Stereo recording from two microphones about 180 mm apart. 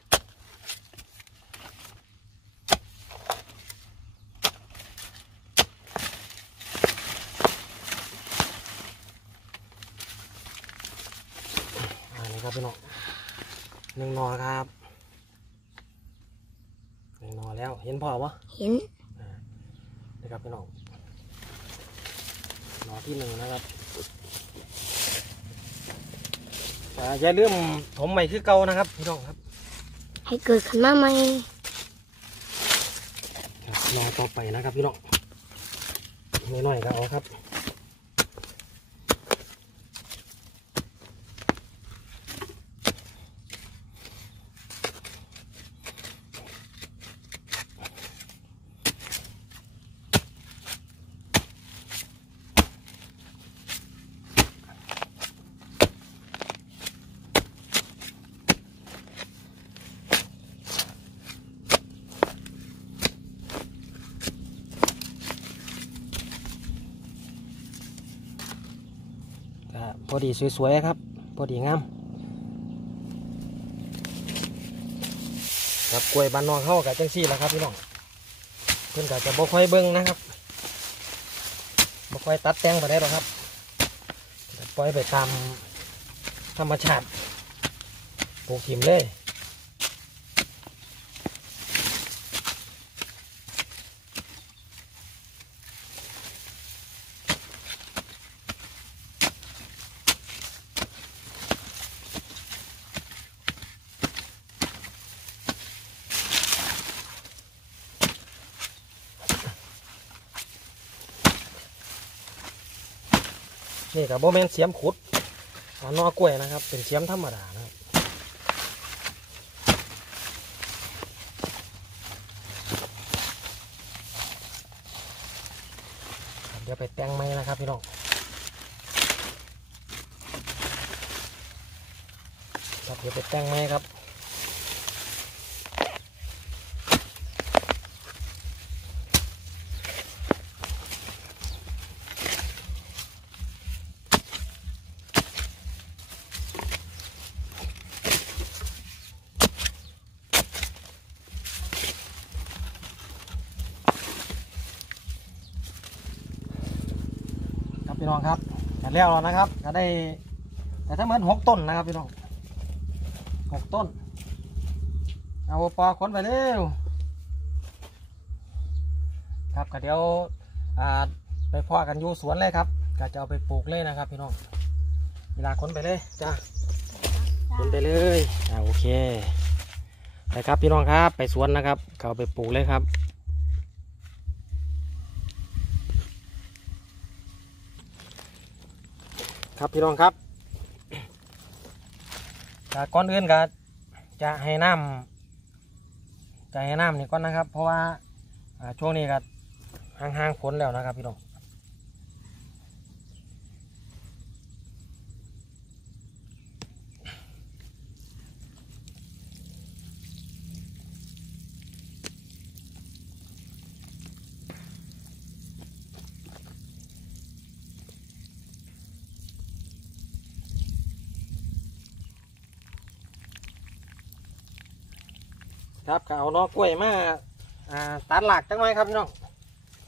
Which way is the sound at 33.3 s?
45° left (ahead or behind).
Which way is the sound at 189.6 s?
20° left (ahead or behind).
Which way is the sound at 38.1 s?
15° left (ahead or behind).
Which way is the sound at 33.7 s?
25° left (ahead or behind).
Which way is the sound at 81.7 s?
15° right (ahead or behind).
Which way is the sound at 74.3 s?
50° left (ahead or behind).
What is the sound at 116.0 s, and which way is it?
Speech, 25° right (ahead or behind).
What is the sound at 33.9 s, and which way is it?
Speech, 50° left (ahead or behind).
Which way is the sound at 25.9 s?
55° left (ahead or behind).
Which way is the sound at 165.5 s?
15° left (ahead or behind).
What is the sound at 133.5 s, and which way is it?
Speech, 30° right (ahead or behind).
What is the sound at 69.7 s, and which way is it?
Speech, 35° left (ahead or behind).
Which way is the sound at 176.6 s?
50° left (ahead or behind).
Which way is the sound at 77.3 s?
10° right (ahead or behind).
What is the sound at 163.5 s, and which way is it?
Speech, 15° left (ahead or behind).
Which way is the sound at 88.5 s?
20° right (ahead or behind).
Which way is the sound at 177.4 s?
15° left (ahead or behind).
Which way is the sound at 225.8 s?
35° left (ahead or behind).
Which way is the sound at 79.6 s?
25° right (ahead or behind).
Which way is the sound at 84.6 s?
20° right (ahead or behind).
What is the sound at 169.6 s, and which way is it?
Speech, 20° left (ahead or behind).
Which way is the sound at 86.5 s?
30° right (ahead or behind).